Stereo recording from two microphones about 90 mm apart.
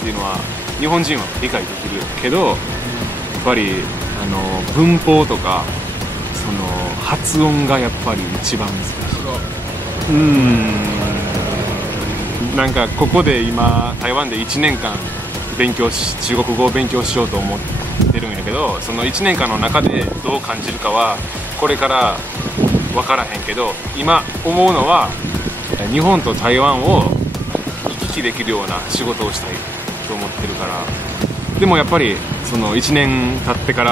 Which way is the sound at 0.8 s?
15° right (ahead or behind).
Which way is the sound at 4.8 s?
25° right (ahead or behind).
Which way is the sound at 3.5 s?
15° right (ahead or behind).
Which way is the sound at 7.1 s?
15° right (ahead or behind).